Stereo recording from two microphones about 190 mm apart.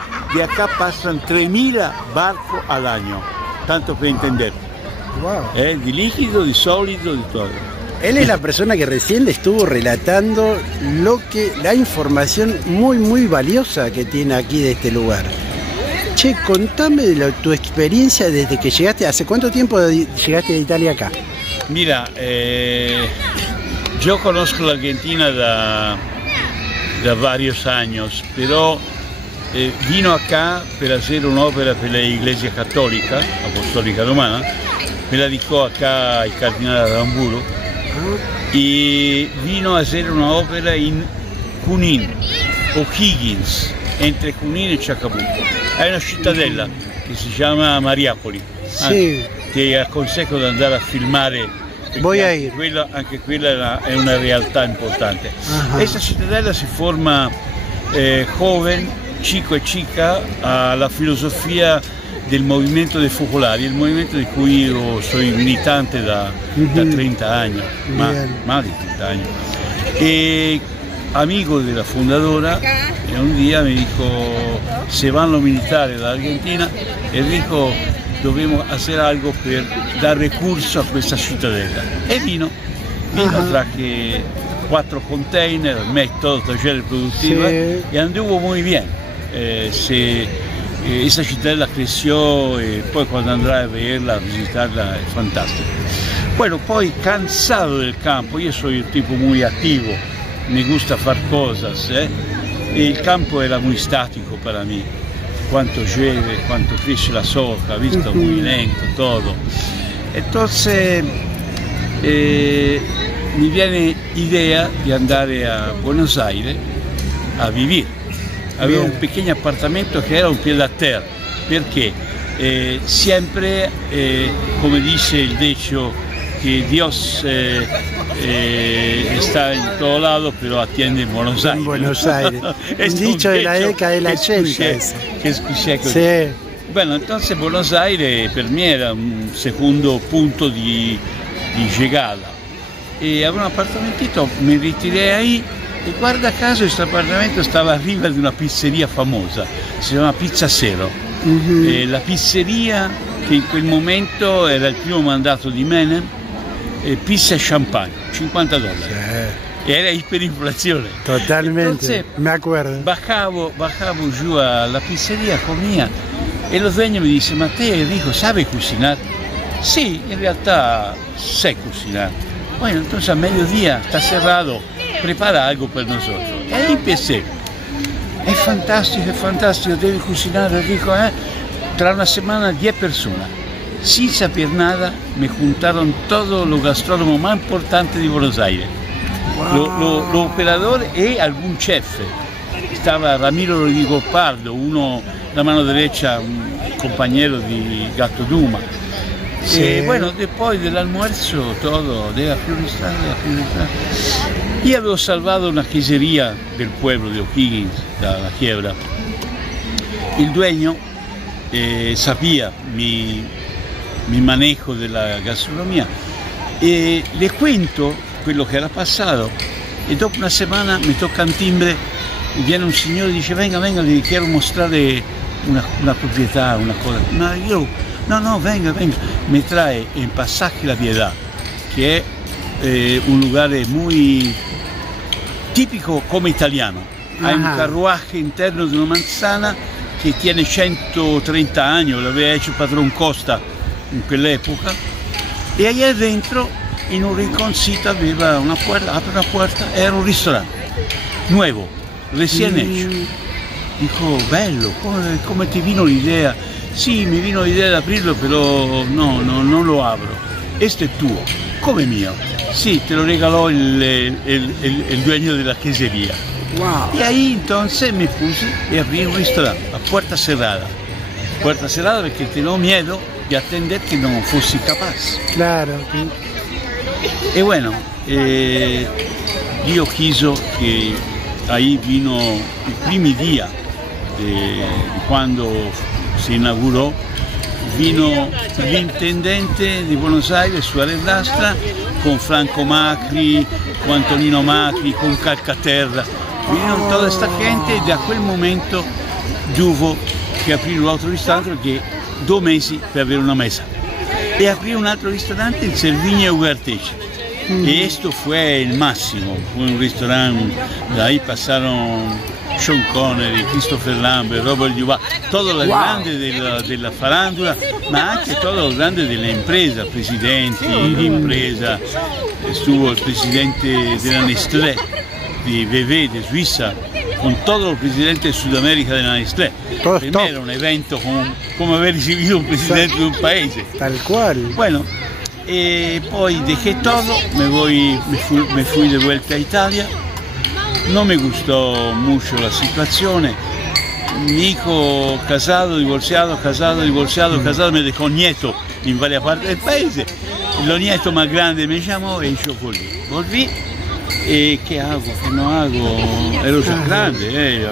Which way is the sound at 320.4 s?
35° right (ahead or behind).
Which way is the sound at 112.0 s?
Centre (ahead or behind).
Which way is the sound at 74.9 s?
Centre (ahead or behind).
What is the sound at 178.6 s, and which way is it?
Speech, centre (ahead or behind).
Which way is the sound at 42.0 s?
55° right (ahead or behind).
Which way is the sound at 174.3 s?
Centre (ahead or behind).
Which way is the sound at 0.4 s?
20° right (ahead or behind).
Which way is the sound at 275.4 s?
10° right (ahead or behind).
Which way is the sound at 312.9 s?
5° left (ahead or behind).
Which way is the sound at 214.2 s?
5° left (ahead or behind).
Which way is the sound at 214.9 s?
5° left (ahead or behind).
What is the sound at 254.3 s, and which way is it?
Speech, 5° left (ahead or behind).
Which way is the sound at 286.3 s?
5° left (ahead or behind).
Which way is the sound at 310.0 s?
Centre (ahead or behind).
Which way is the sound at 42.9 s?
5° left (ahead or behind).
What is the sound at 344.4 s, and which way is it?
Speech, centre (ahead or behind).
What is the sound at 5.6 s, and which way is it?
Speech, 30° right (ahead or behind).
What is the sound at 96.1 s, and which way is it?
Speech, 5° left (ahead or behind).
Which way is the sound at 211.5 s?
5° left (ahead or behind).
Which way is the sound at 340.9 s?
Centre (ahead or behind).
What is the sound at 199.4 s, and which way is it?
Speech, 5° right (ahead or behind).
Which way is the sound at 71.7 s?
Centre (ahead or behind).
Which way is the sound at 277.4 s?
5° left (ahead or behind).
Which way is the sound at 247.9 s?
5° left (ahead or behind).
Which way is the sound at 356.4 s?
5° right (ahead or behind).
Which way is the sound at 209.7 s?
5° left (ahead or behind).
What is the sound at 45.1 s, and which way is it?
Speech, 55° right (ahead or behind).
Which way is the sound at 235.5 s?
Centre (ahead or behind).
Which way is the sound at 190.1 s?
5° left (ahead or behind).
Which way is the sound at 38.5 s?
5° left (ahead or behind).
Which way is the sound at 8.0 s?
5° left (ahead or behind).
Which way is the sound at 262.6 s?
5° left (ahead or behind).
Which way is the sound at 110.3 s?
Centre (ahead or behind).